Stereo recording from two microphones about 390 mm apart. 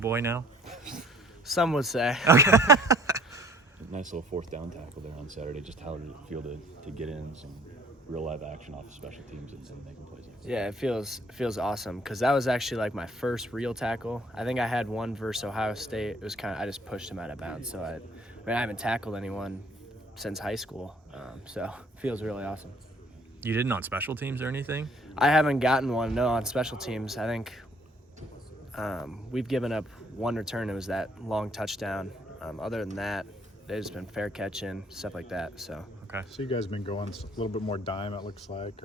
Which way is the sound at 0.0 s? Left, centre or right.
Centre.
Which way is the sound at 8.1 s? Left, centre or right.
Centre.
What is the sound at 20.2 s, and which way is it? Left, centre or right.
Speech, centre.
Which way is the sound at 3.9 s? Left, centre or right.
Centre.